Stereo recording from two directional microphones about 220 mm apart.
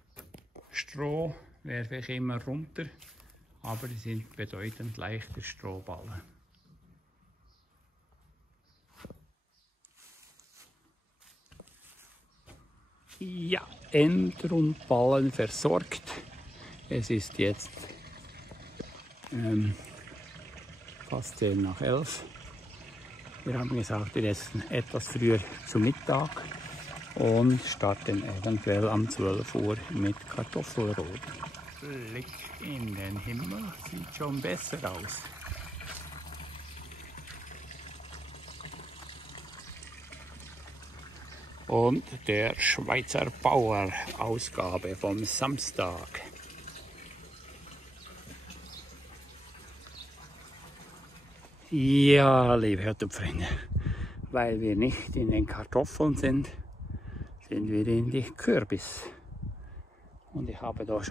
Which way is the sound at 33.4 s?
25° right (ahead or behind).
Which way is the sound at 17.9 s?
45° right (ahead or behind).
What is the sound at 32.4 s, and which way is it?
Speech, 40° right (ahead or behind).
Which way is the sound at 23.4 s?
Centre (ahead or behind).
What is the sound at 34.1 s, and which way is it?
Speech, 5° right (ahead or behind).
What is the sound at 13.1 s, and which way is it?
Speech, 5° left (ahead or behind).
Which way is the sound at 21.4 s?
15° right (ahead or behind).